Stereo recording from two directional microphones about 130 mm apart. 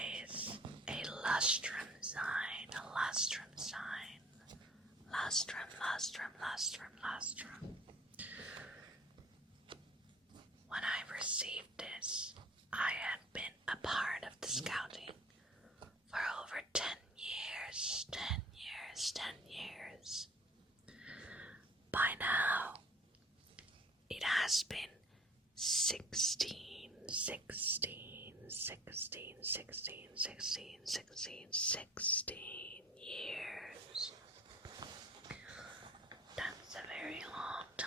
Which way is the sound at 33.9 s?
5° right (ahead or behind).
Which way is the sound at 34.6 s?
30° right (ahead or behind).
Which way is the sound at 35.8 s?
35° right (ahead or behind).